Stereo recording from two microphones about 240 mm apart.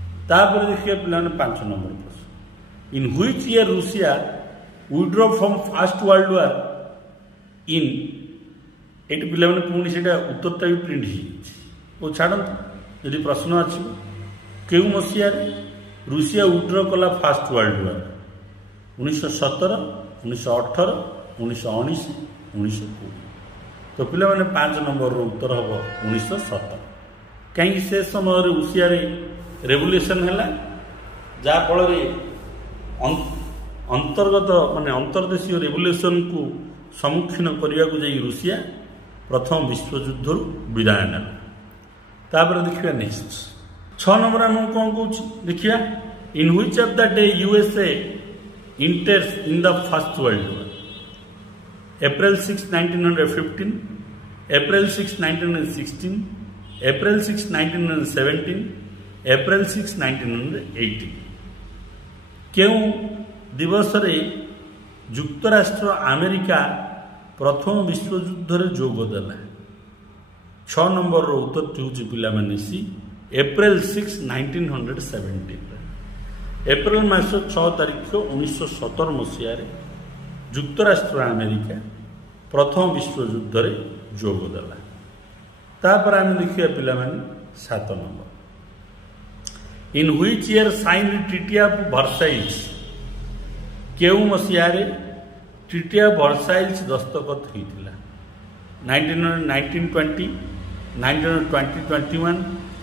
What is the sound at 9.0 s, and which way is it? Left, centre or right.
A man's voice, centre.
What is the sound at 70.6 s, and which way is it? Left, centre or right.
A man's voice, centre.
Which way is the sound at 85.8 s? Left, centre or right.
Centre.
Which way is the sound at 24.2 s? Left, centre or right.
Centre.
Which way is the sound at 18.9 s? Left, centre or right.
Centre.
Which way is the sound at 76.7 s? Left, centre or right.
Centre.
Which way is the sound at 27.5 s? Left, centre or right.
Centre.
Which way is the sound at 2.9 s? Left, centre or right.
Centre.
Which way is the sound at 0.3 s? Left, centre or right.
Centre.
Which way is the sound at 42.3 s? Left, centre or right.
Centre.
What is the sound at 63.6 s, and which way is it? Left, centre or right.
A man's voice, centre.